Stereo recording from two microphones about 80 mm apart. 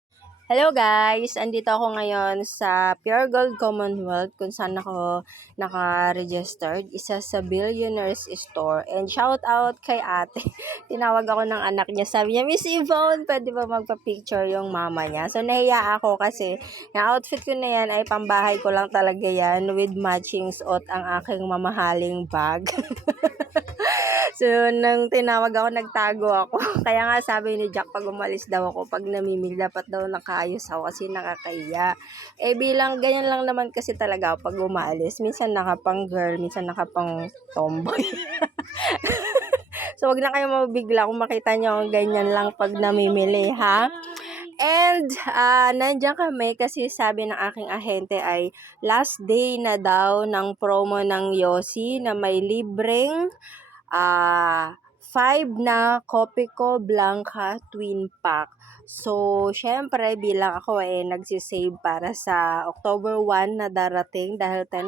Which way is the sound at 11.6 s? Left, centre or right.
Right.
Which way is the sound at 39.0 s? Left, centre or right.
Right.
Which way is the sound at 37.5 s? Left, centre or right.
Centre.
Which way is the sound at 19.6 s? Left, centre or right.
Right.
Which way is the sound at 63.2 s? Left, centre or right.
Right.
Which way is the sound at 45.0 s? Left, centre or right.
Right.